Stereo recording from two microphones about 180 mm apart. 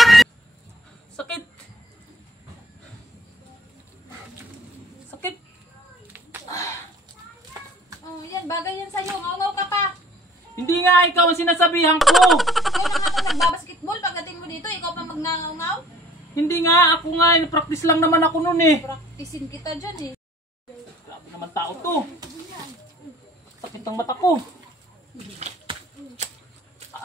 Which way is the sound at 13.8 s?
15° left (ahead or behind).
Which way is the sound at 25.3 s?
40° right (ahead or behind).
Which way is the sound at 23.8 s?
20° left (ahead or behind).